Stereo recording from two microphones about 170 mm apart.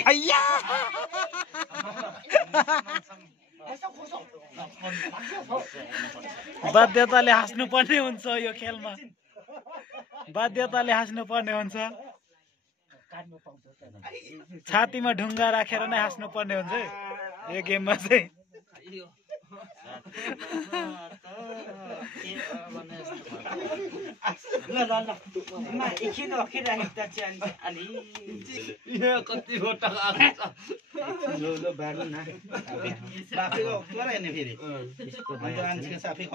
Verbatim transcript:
ไอ้ยาबाध्यताले हाँस्नु पर्ने हुन्छ यो खेलमा बाध्यताले हाँस्नु पर्ने हुन्छ छातीमा ढुङ्गा राखेर नै हाँस्नु पर्ने हुन्छ यो गेममा चाहिँ ल ल ल म एकछिन अखिराखेको त चाहिँ अलि यो कति गोटा आएको छ ल ल बार्नु न बाफेको गरे नि फेरि अन्त मान्छेको साफै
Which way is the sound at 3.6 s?
35° right (ahead or behind).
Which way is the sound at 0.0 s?
10° left (ahead or behind).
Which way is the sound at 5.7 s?
5° left (ahead or behind).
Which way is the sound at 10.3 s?
5° left (ahead or behind).